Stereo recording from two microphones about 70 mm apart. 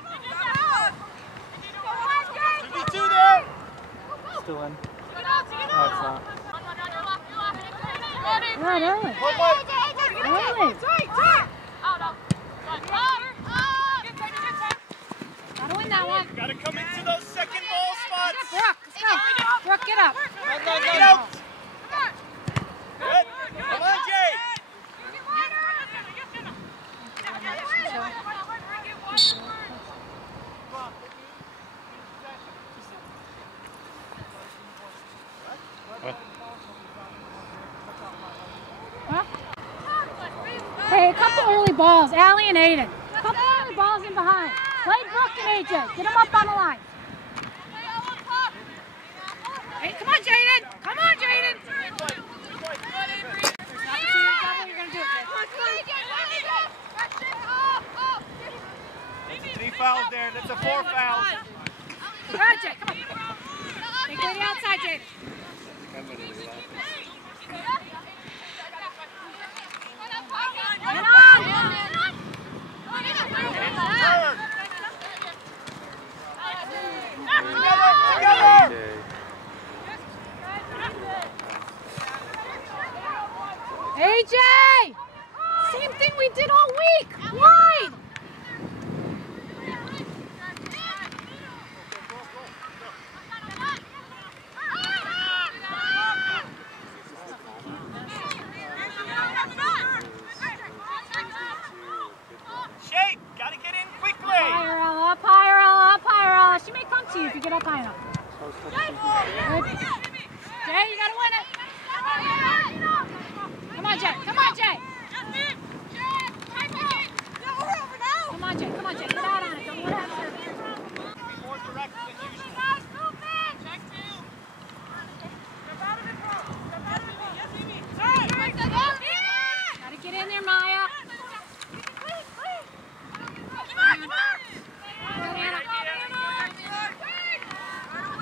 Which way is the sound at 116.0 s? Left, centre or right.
Centre.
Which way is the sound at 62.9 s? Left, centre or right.
Right.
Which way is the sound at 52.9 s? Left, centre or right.
Right.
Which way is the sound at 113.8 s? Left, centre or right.
Right.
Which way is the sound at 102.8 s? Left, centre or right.
Left.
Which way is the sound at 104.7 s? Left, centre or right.
Right.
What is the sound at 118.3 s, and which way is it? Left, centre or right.
Boat, centre.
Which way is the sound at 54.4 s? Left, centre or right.
Right.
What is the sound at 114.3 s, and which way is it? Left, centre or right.
Hubbub, right.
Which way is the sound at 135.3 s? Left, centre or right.
Centre.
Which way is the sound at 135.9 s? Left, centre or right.
Centre.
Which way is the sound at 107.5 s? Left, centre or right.
Right.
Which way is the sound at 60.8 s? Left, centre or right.
Left.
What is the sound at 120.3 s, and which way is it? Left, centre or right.
Boat, centre.